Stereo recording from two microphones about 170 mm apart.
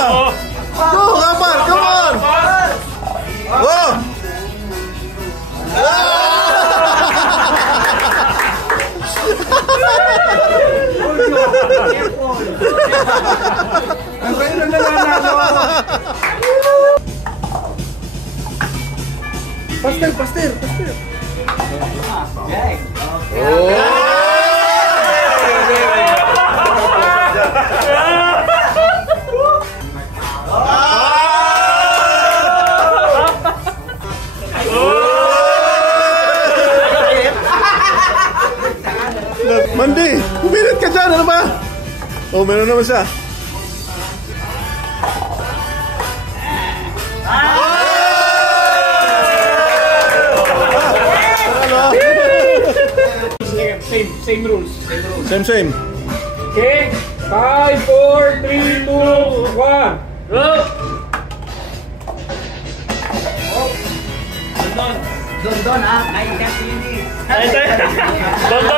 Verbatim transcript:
Go, Kamal, come on! Whoa! Ang kayo na nanalo ako. Pastel, pastel, pastel. Oh! Mandi, pumilit ka dyan, ano ba? Oh, meron naman siya. Same, same rules. Same rules. Same, same. Okay, five, four, three, two, one. Go. Oh. Don, Don, Don, ah, I can't finish. Don, Don.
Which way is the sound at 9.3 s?
25° left (ahead or behind).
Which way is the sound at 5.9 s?
25° left (ahead or behind).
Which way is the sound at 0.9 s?
25° left (ahead or behind).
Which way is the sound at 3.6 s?
25° left (ahead or behind).